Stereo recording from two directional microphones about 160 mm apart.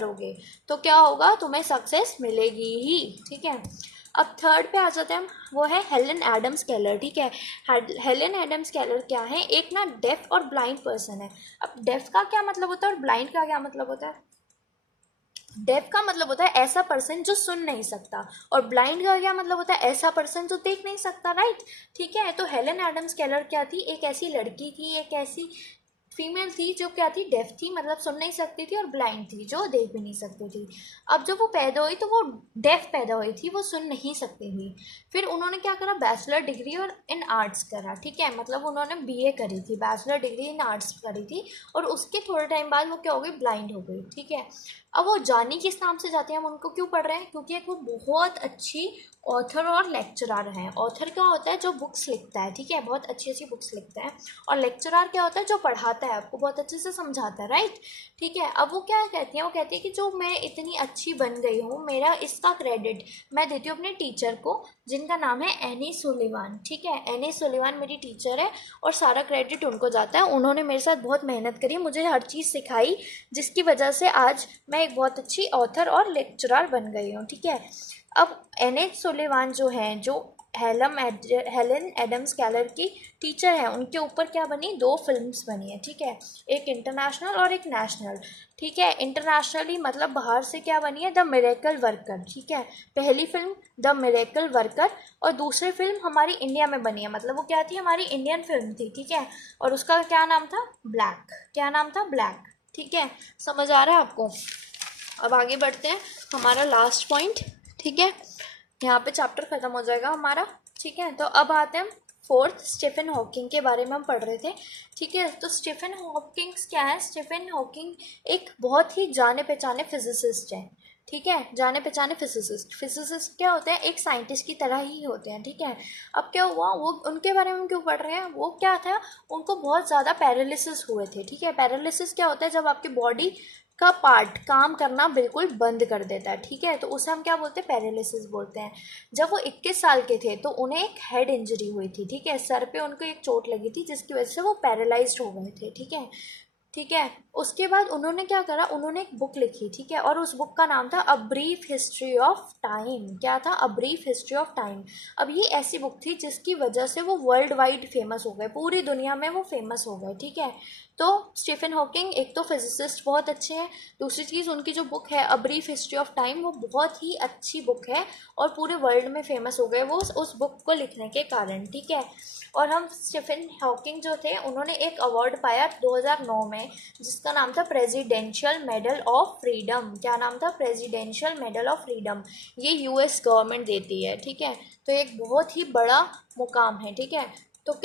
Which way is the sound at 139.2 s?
10° left (ahead or behind).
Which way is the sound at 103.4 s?
35° left (ahead or behind).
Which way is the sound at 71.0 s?
15° left (ahead or behind).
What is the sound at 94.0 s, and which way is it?
A woman's voice, 20° left (ahead or behind).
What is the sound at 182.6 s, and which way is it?
Speech, 30° left (ahead or behind).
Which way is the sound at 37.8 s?
25° left (ahead or behind).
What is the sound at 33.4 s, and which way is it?
A woman's voice, 25° left (ahead or behind).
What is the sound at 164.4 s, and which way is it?
Speech, 30° left (ahead or behind).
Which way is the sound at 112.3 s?
20° left (ahead or behind).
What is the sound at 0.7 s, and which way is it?
A woman's voice, 25° left (ahead or behind).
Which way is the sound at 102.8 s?
20° left (ahead or behind).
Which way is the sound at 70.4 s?
35° left (ahead or behind).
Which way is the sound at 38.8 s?
10° left (ahead or behind).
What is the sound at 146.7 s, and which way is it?
A woman's voice, 15° left (ahead or behind).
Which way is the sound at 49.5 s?
Centre (ahead or behind).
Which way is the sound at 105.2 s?
35° left (ahead or behind).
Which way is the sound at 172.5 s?
15° left (ahead or behind).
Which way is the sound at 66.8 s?
10° left (ahead or behind).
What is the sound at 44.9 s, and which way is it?
A woman's voice, 20° left (ahead or behind).